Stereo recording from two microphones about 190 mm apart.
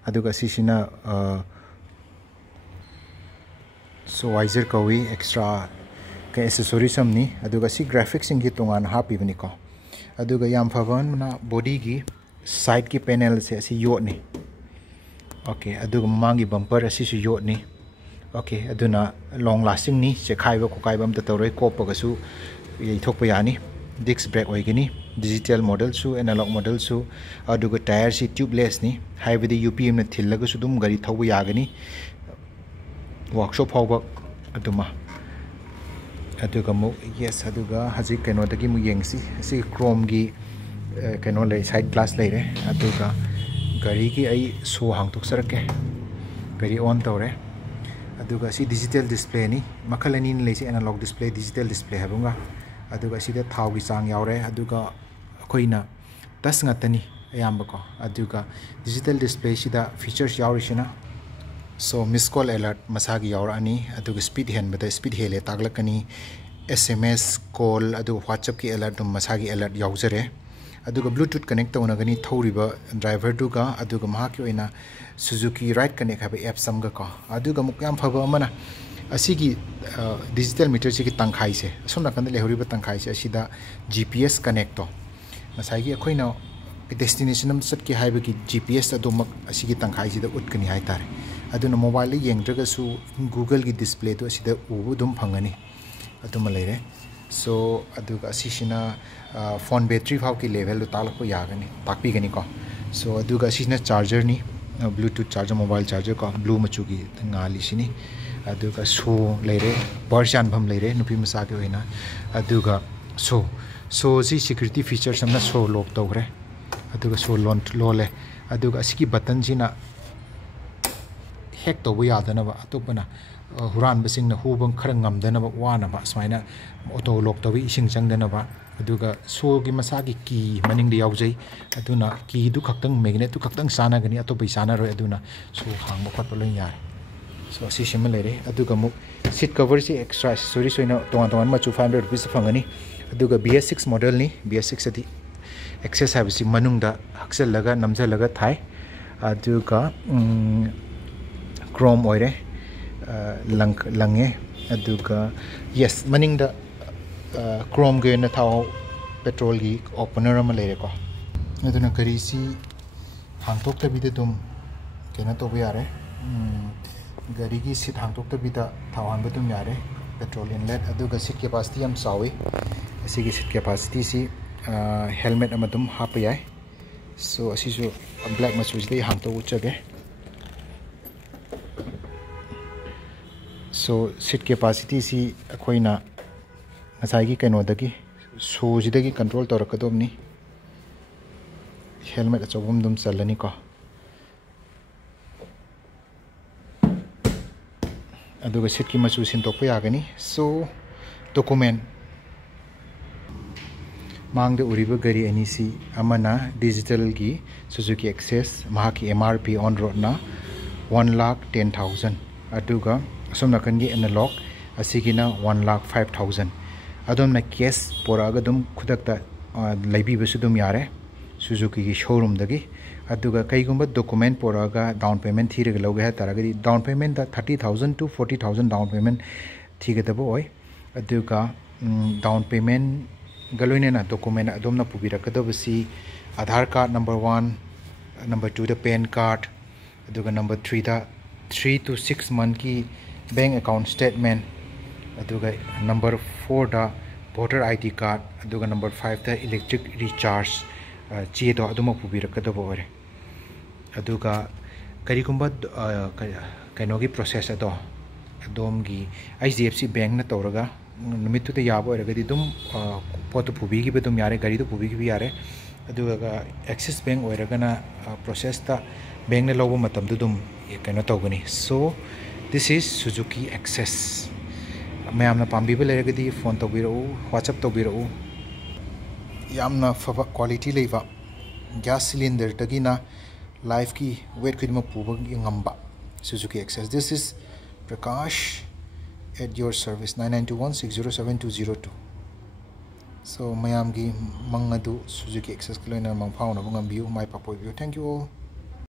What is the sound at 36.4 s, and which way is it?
Speech, 5° left (ahead or behind).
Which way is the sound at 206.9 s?
10° right (ahead or behind).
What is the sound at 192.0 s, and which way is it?
Speech, 5° right (ahead or behind).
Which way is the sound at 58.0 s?
25° left (ahead or behind).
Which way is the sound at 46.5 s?
10° left (ahead or behind).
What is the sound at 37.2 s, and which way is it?
Speech, 5° right (ahead or behind).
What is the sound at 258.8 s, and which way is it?
Speech, 5° left (ahead or behind).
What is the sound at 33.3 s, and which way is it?
Speech, centre (ahead or behind).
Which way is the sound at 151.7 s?
5° right (ahead or behind).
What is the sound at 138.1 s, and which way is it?
Speech, 30° left (ahead or behind).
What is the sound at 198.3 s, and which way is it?
Speech, 5° right (ahead or behind).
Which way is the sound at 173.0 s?
15° left (ahead or behind).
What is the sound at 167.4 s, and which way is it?
Speech, 15° left (ahead or behind).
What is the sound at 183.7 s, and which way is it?
Mantra, 5° right (ahead or behind).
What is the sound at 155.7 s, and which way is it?
Speech, centre (ahead or behind).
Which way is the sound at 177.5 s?
10° left (ahead or behind).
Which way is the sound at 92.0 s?
15° left (ahead or behind).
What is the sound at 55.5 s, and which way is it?
A man's voice, 45° left (ahead or behind).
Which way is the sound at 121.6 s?
25° left (ahead or behind).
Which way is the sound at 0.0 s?
15° right (ahead or behind).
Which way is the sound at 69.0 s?
Centre (ahead or behind).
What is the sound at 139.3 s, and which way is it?
Speech, 10° left (ahead or behind).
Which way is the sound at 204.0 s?
5° right (ahead or behind).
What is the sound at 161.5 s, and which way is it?
Speech, 15° left (ahead or behind).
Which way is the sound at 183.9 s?
5° right (ahead or behind).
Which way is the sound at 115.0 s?
10° left (ahead or behind).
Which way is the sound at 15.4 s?
5° right (ahead or behind).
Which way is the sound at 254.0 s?
5° left (ahead or behind).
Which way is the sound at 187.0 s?
10° right (ahead or behind).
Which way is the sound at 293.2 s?
Centre (ahead or behind).